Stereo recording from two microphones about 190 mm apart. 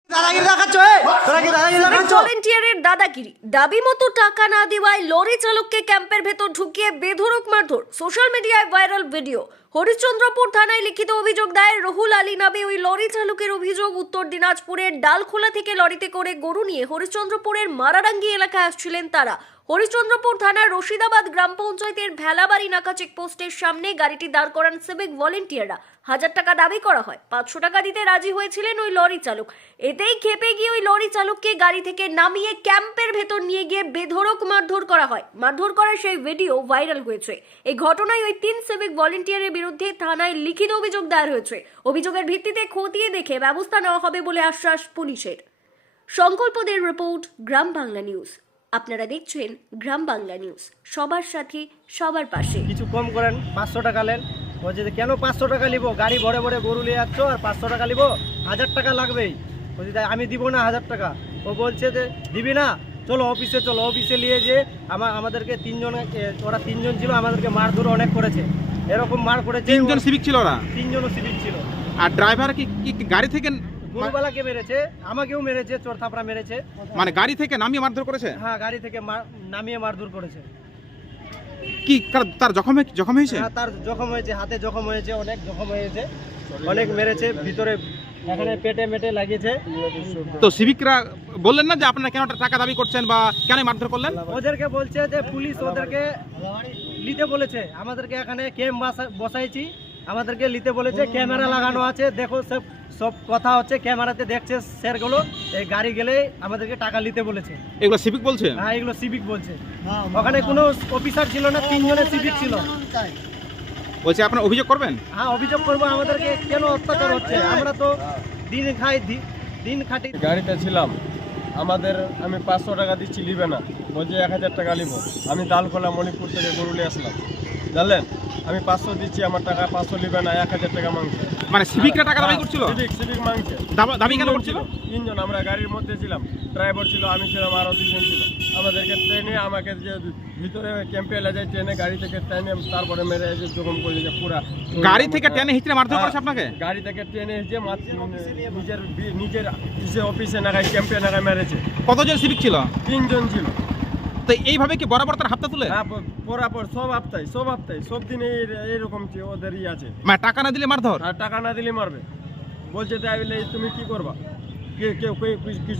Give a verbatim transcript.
ভলেন্টিয়ারের দাদাগিরি, দাবি মতো টাকা না দেওয়ায় লরি চালককে ক্যাম্পের ভেতর ঢুকিয়ে বেধড়ক মারধর। সোশ্যাল মিডিয়ায় ভাইরাল ভিডিও। হরিশ্চন্দ্রপুর থানায় লিখিত অভিযোগ দায়ের রুহুল আলী নামে ওই লরি চালকের অভিযোগ, উত্তর দিনাজপুরের ডালখোলা থেকে লরিতে করে গরু নিয়ে হরিশ্চন্দ্রপুরের মারাডাঙ্গি এলাকায় আসছিলেন তারা। হরিশ্চন্দ্রপুর থানার রশিদাবাদ গ্রাম পঞ্চায়েতের ভেলাবাড়ি নাকা চেকপোস্টের সামনে গাড়িটি দাঁড় করান সিভিক ভলেন্টিয়াররা। হাজার টাকা দাবি করা হয়, পাঁচশো টাকা দিতে রাজি হয়েছিলেন ওই লরি চালক। এতেই খেপে গিয়ে ওই লরি চালককে গাড়ি থেকে নামিয়ে ক্যাম্পের ভেতর নিয়ে গিয়ে বেধড়ক মারধর করা হয়। মারধর করার সেই ভিডিও ভাইরাল হয়েছে। এই ঘটনায় ওই তিন সিভিক ভলেন্টিয়ারের বিরুদ্ধে থানায় লিখিত অভিযোগ দায়ের হয়েছে। অভিযোগের ভিত্তিতে খতিয়ে দেখে ব্যবস্থা নেওয়া হবে বলে আশ্বাস পুলিশের। সংকল্পদের রিপোর্ট, গ্রাম বাংলা নিউজ। আপনারা দেখছেন গ্রাম বাংলা নিউজ, সবার সাথে সবার পাশে। কিছু কম করেন, পাঁচশো টাকা নেন। বলছে যে কেন পাঁচশো টাকা নিব, গাড়ি ভরে ভরে গরু নিয়ে যাচ্ছ আর পাঁচশো টাকা নিব, হাজার টাকা লাগবেই। বলছি তাই আমি দিব না হাজার টাকা। ও বলছে যে দিবি না, চলো অফিসে চলো। অফিসে নিয়ে যে আমার আমাদেরকে তিনজন, ওরা তিনজন ছিল, আমাদেরকে মারধর অনেক করেছে। এরকম মার করেছে। তিনজন সিভিক ছিল ওরা? তিনজনও সিভিক ছিল। আর ড্রাইভার কি কি গাড়ি থেকে গরুবালাকে মেরেছে, আমাকেও মেরেছে, চোর থাপড়া মেরেছে। মানে গাড়ি থেকে নামিয়ে মারধর করেছে? হ্যাঁ, গাড়ি থেকে নামিয়ে মারধর করেছে। কি তার জখম জখম হয়েছে? হ্যাঁ, তার জখম হয়েছে, হাতে জখম হয়েছে, অনেক জখম হয়েছে, অনেক মেরেছে, ভিতরে এখানে পেটে মেটে লাগিয়েছে। তো সিভিকরা বললেন না যে আপনারা কেন টাকা দাবি করছেন বা কেন মারধর করলেন? ওদেরকে বলছে যে পুলিশ ওদেরকে নিতে বলেছে, আমাদেরকে এখানে ক্যাম্প বসাইছি, আমাদেরকে নিতে বলেছে, ক্যামেরা লাগানো আছে, দেখো সব সব কথা হচ্ছে, ক্যামেরাতে দেখছে স্যারগুলো। এই গাড়ি গেলে আমাদেরকে টাকা নিতে বলেছে। এগুলো সিভিক বলছে? হ্যাঁ, এগুলো সিভিক বলছে। ওখানে কোনো অফিসার ছিল না, তিনজনের সিভিক ছিল। বলছে আপনারা অভিযোগ করবেন? হ্যাঁ, অভিযোগ করবো। আমাদেরকে কেন অত্যাচার হচ্ছে? আমরা তো দিন খাই, দিন খাটি। গাড়িতে ছিলাম, আমাদের আমি পাঁচশো টাকা দিচ্ছি, নিবে না। বলছে এক হাজার টাকা নিব। আমি ডালখোলা মণিপুর থেকে গরু নিয়ে আসলাম, জানলেন? আমি পাঁচশো দিচ্ছি, আমার টাকা পাঁচশো নিবে না, এক হাজার টাকা মাংসে। মানে সিভিকরা টাকা দাবি করছিল? সিভিক সিভিক মাংসে দাবি কেন করছিল? তিনজন, আমরা গাড়ির মধ্যে ছিলাম, ড্রাইভার ছিল, আমি ছিলাম, আরও দুজন ছিল। আমাদেরকে ট্রেনে আমাকে যে ভিতরে ক্যাম্পে এলে যায়, ট্রেনে গাড়ি থেকে ট্রেনে তারপরে মেরে এসে জখম করে দিয়েছে পুরা। গাড়ি থেকে ট্রেনে হিচড়ে মারধর করেছে আপনাকে? গাড়ি থেকে ট্রেনে হিচড়ে নিজের নিজের অফিসে নাগায় ক্যাম্পে নাগায় মেরেছে। কতজন সিভিক ছিল? তিনজন ছিল। তো এইভাবে কি বরাবর তার হাতটা তুলে? হ্যাঁ, বরাবর, সব হপ্তায় সব হপ্তায় সব দিনে এইরকম ওদের ই আছে। মানে টাকা না দিলে মারধর? আর টাকা না দিলে মারবে। বলছে তাই তুমি কি করবা? কেউ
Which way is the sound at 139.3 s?
5° left (ahead or behind).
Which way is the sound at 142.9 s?
15° left (ahead or behind).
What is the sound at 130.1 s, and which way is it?
Speech, 5° left (ahead or behind).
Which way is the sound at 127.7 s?
5° left (ahead or behind).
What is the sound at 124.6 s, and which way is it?
Speech, centre (ahead or behind).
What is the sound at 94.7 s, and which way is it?
A man's voice, 5° left (ahead or behind).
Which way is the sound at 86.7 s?
15° left (ahead or behind).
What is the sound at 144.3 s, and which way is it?
Speech, centre (ahead or behind).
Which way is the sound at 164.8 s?
5° left (ahead or behind).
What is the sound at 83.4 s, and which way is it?
Speech, 15° left (ahead or behind).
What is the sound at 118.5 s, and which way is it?
Speech, 10° left (ahead or behind).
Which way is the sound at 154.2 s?
Centre (ahead or behind).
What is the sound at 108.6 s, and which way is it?
A man's voice, 5° left (ahead or behind).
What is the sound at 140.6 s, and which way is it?
Speech, 10° left (ahead or behind).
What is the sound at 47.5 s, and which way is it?
A woman's voice, 10° right (ahead or behind).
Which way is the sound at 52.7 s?
5° left (ahead or behind).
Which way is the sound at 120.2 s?
20° left (ahead or behind).